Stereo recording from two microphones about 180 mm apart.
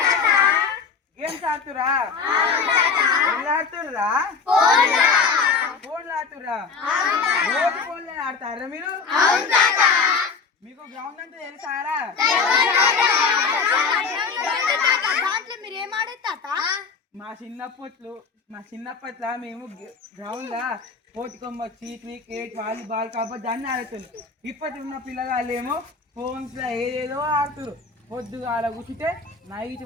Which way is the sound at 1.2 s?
30° right (ahead or behind).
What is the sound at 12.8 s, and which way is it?
A child's voice, 10° right (ahead or behind).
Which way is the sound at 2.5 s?
35° right (ahead or behind).